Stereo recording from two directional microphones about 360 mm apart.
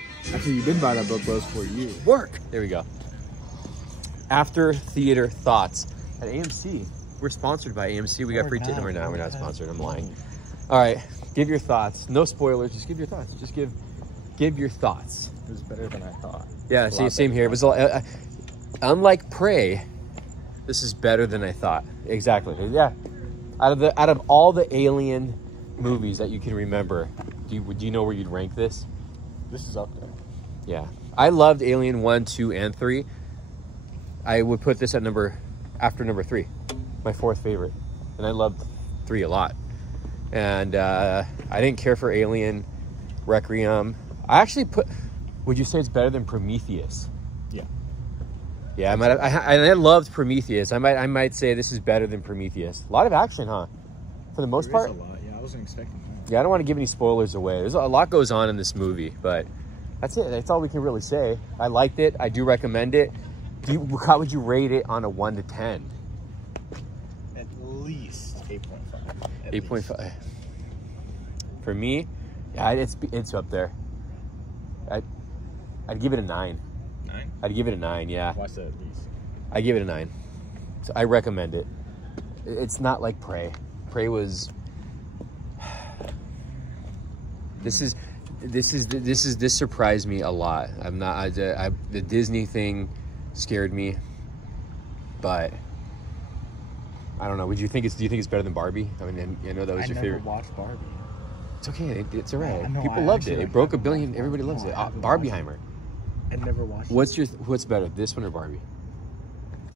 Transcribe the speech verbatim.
Actually, you've been buying that book, Buzz, for years. Work. There we go. After theater thoughts at A M C. We're sponsored by A M C. We got free tickets. No, we're not. We're not sponsored. I'm lying. All right. Give your thoughts. No spoilers. Just give your thoughts. Just give, give your thoughts. It was better than I thought. Yeah. See, same here. It was a, uh, unlike Prey. This is better than I thought. Exactly. Yeah. Out of the out of all the Alien movies that you can remember, do you do you know where you'd rank this? This is up there. Yeah. I loved Alien one, two, and three. I would put this at number after number three, my fourth favorite, and I loved three a lot. And uh, I didn't care for Alien Requiem. I actually put. Would you say it's better than Prometheus? Yeah. Yeah, I might. Have, I, I loved Prometheus. I might. I might say this is better than Prometheus. A lot of action, huh? For the most there part. Is a lot. Yeah, I wasn't expecting that. Yeah, I don't want to give any spoilers away. There's a lot goes on in this movie, but that's it. That's all we can really say. I liked it. I do recommend it. Do you, how would you rate it on a one to ten? At least eight point five. Eight point five. For me, yeah, it's it's up there. I I'd give it a nine. Nine? I'd give it a nine. Yeah. Why so at least? I give it a nine. So I recommend it. It's not like Prey. Prey was. This is, this is this is this surprised me a lot. I'm not. I, I the Disney thing scared me, but I don't know. Would you think it's? Do you think it's better than Barbie? I mean, I know that was I your never favorite. Watched Barbie. It's okay. It's all right. No, People I loved it. It broke a billion. Everybody loves no, it. Barbieheimer. I never watched. What's your? What's better, this one or Barbie?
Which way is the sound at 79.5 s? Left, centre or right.
Centre.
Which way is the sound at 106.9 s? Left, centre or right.
Centre.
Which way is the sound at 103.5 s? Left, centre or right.
Centre.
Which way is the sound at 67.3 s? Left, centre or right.
Left.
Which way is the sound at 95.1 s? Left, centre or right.
Centre.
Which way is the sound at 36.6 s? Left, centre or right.
Centre.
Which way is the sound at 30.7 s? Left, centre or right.
Centre.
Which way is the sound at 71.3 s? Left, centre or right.
Centre.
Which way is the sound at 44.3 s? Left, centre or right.
Centre.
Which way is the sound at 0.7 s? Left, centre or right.
Centre.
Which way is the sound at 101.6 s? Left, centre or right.
Centre.